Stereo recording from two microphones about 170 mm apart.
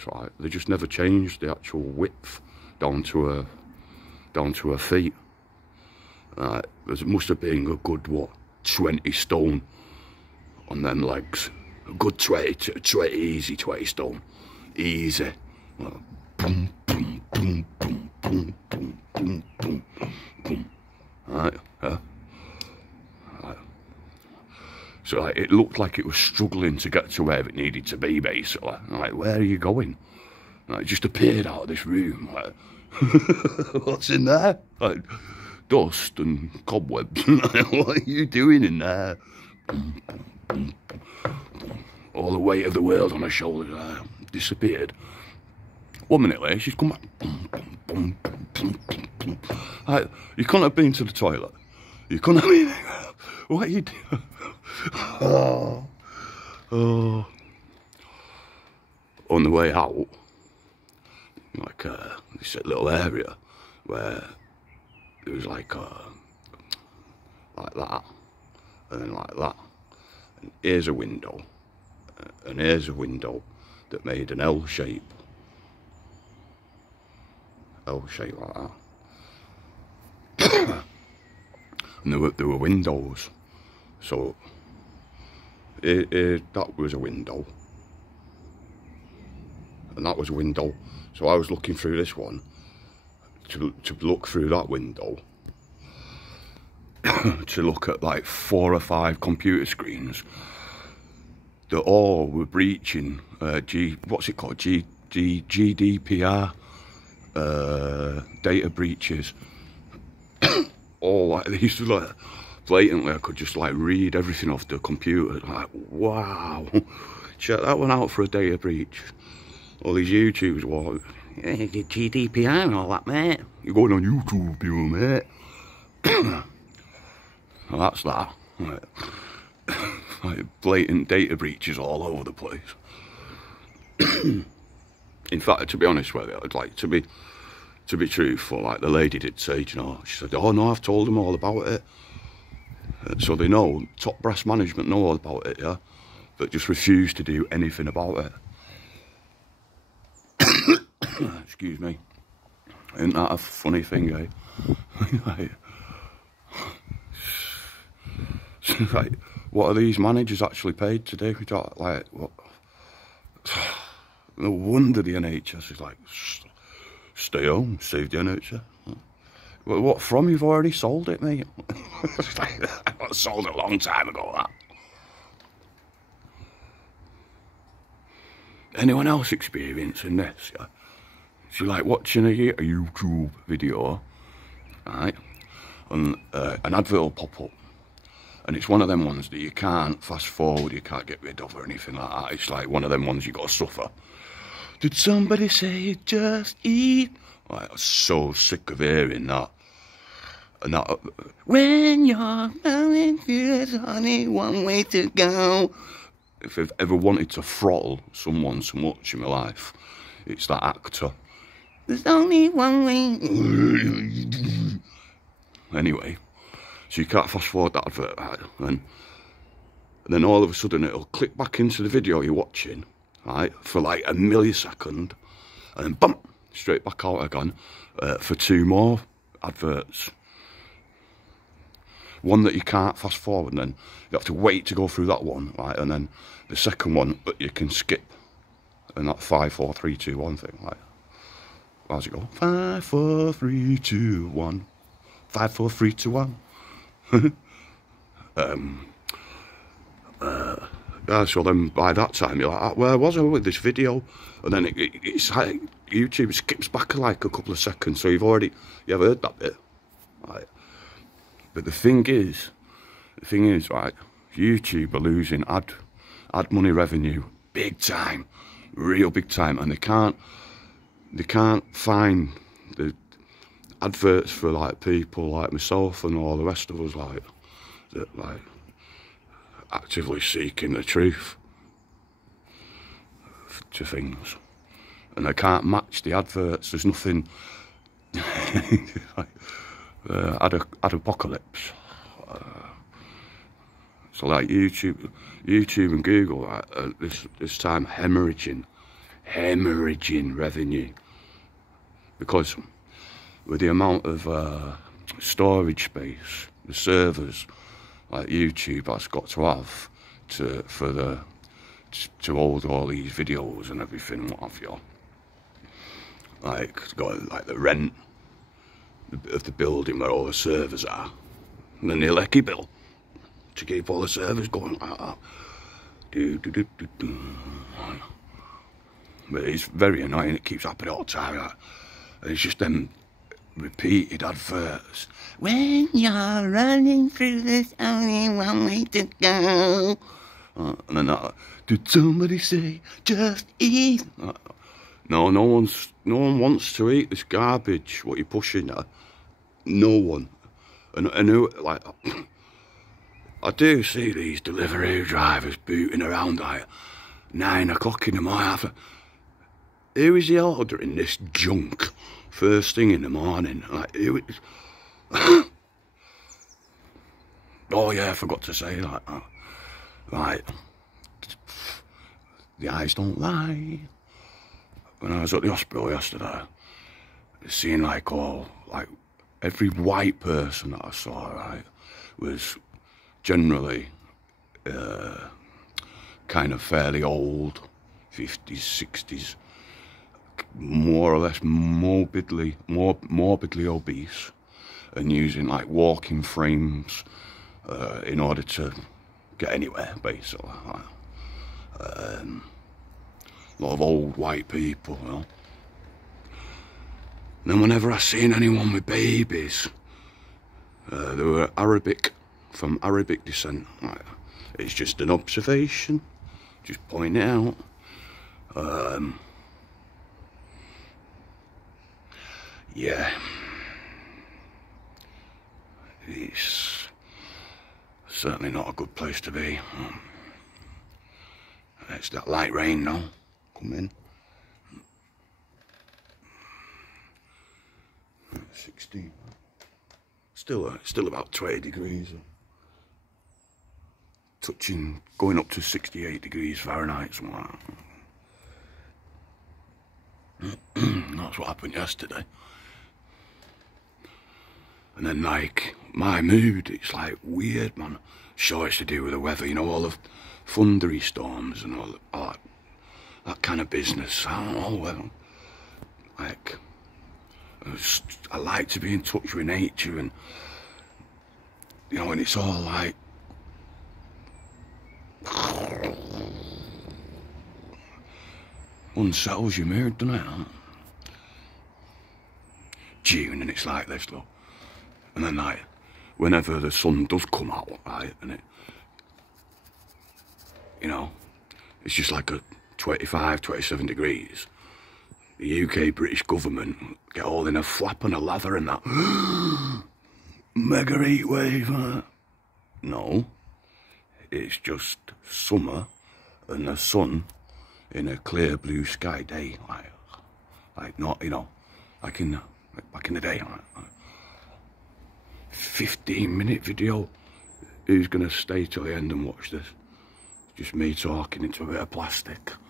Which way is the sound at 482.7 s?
10° right (ahead or behind).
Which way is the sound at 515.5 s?
10° right (ahead or behind).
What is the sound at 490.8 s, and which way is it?
Speech, 5° right (ahead or behind).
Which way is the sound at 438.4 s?
20° right (ahead or behind).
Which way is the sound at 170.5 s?
15° right (ahead or behind).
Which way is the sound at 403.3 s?
5° right (ahead or behind).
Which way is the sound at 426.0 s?
10° right (ahead or behind).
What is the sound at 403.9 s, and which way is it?
Speech, 5° right (ahead or behind).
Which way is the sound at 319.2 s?
10° right (ahead or behind).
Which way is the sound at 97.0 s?
10° right (ahead or behind).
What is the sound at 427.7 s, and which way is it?
Speech, 10° right (ahead or behind).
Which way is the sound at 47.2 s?
5° right (ahead or behind).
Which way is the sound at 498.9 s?
10° right (ahead or behind).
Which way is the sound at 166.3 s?
10° right (ahead or behind).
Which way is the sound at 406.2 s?
10° right (ahead or behind).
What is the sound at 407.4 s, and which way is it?
A man's voice, 5° right (ahead or behind).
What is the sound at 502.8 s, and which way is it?
Speech, 15° right (ahead or behind).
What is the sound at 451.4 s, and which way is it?
Speech, 5° right (ahead or behind).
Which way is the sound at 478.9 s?
5° right (ahead or behind).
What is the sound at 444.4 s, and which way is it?
Speech, 20° right (ahead or behind).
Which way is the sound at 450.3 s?
5° right (ahead or behind).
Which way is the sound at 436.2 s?
10° right (ahead or behind).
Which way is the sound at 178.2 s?
10° right (ahead or behind).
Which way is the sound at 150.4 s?
5° right (ahead or behind).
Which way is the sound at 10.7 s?
5° right (ahead or behind).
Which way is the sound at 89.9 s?
5° right (ahead or behind).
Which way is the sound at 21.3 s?
5° right (ahead or behind).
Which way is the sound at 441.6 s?
30° right (ahead or behind).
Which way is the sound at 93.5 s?
5° right (ahead or behind).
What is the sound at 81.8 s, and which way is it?
Speech, 5° right (ahead or behind).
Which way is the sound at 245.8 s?
10° right (ahead or behind).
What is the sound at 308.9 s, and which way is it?
Speech, 10° right (ahead or behind).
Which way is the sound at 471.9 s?
10° right (ahead or behind).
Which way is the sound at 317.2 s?
10° right (ahead or behind).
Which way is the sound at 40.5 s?
5° right (ahead or behind).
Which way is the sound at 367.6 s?
10° right (ahead or behind).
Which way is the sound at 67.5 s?
10° right (ahead or behind).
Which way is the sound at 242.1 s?
10° right (ahead or behind).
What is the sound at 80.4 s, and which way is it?
Throat clearing, 5° left (ahead or behind).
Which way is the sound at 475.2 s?
10° right (ahead or behind).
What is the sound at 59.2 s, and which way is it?
Speech, 10° right (ahead or behind).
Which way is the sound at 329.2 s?
10° right (ahead or behind).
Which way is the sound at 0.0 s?
10° right (ahead or behind).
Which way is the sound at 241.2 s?
10° right (ahead or behind).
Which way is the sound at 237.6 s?
10° right (ahead or behind).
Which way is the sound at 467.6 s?
10° right (ahead or behind).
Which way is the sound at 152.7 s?
10° right (ahead or behind).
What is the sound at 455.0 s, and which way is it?
Speech, 5° right (ahead or behind).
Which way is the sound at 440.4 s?
10° right (ahead or behind).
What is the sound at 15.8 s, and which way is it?
Beatboxing, 5° right (ahead or behind).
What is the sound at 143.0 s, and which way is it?
Speech, 5° right (ahead or behind).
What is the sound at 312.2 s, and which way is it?
Speech, 10° right (ahead or behind).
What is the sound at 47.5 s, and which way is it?
Beatboxing, 5° right (ahead or behind).